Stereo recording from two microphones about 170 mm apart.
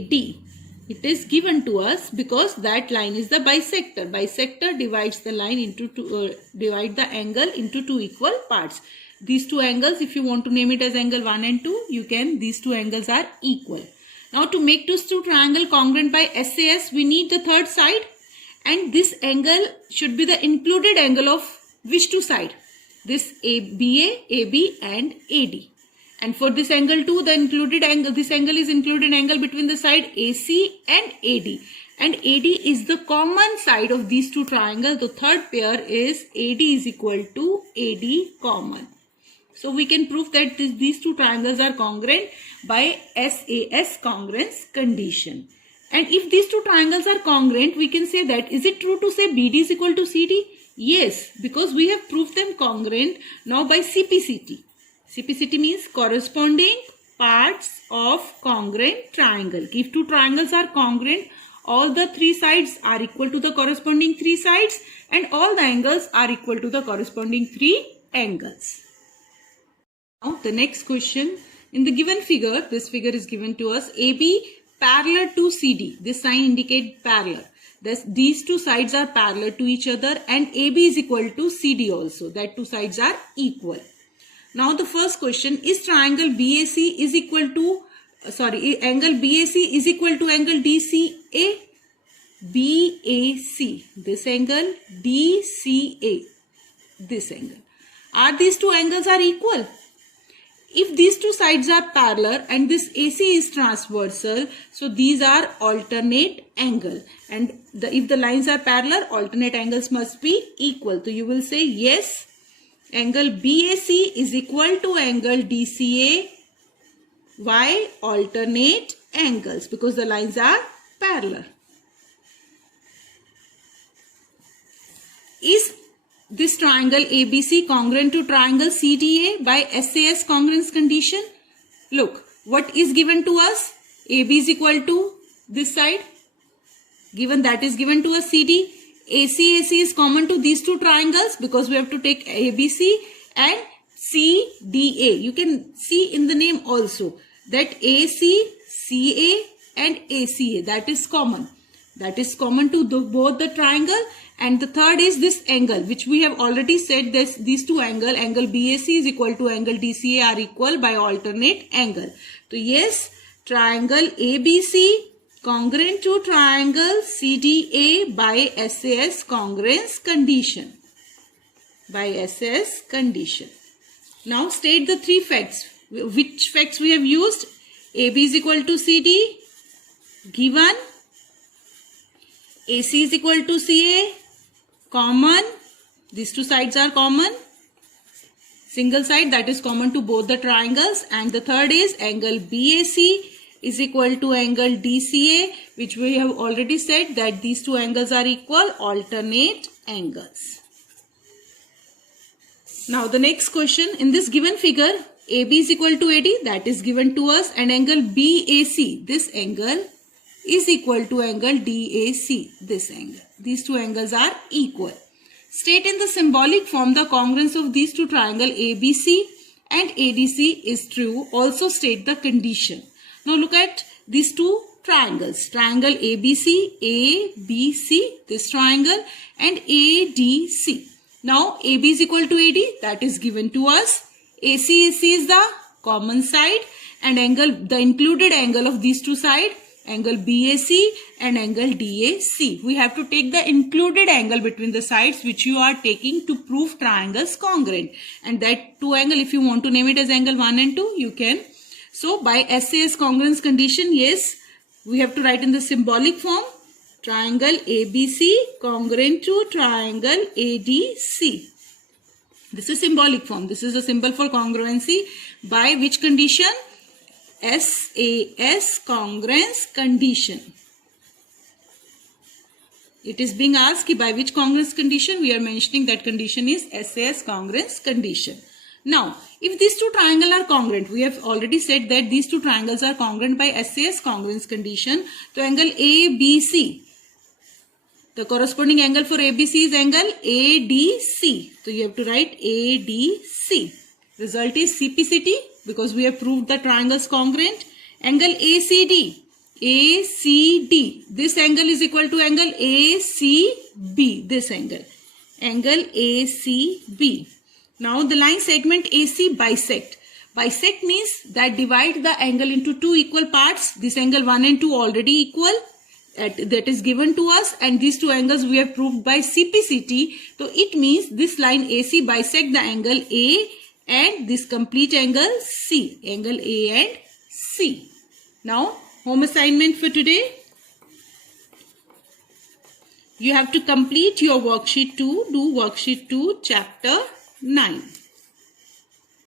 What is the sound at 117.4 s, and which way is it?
Speech, 80° left.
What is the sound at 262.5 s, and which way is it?
Speech, 65° left (ahead or behind).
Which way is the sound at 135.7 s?
55° left (ahead or behind).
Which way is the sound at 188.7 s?
70° left (ahead or behind).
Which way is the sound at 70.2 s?
55° left (ahead or behind).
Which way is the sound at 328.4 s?
60° left (ahead or behind).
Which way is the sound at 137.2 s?
65° left (ahead or behind).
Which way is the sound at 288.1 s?
60° left (ahead or behind).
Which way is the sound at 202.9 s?
35° left (ahead or behind).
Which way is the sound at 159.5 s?
60° left (ahead or behind).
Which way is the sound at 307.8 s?
50° left (ahead or behind).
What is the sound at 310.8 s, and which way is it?
A woman's voice, 60° left (ahead or behind).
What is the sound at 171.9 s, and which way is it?
A woman's voice, 65° left (ahead or behind).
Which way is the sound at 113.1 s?
70° left (ahead or behind).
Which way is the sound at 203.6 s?
55° left (ahead or behind).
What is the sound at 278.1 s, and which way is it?
A woman's voice, 65° left (ahead or behind).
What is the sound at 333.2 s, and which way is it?
A woman's voice, 65° left (ahead or behind).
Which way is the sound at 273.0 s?
70° left (ahead or behind).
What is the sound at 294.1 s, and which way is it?
Speech, 50° left (ahead or behind).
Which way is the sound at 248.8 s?
65° left (ahead or behind).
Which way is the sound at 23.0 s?
55° left (ahead or behind).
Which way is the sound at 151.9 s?
65° left (ahead or behind).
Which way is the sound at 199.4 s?
55° left (ahead or behind).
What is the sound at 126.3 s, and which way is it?
A woman's voice, 65° left (ahead or behind).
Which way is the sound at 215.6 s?
65° left (ahead or behind).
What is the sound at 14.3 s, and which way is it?
A woman's voice, 55° left (ahead or behind).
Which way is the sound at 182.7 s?
70° left (ahead or behind).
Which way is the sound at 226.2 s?
65° left (ahead or behind).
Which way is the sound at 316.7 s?
55° left (ahead or behind).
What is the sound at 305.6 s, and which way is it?
A woman's voice, 65° left (ahead or behind).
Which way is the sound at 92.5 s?
75° left (ahead or behind).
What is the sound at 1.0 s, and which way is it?
A woman's voice, 55° left (ahead or behind).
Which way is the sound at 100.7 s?
65° left (ahead or behind).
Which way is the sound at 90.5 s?
70° left (ahead or behind).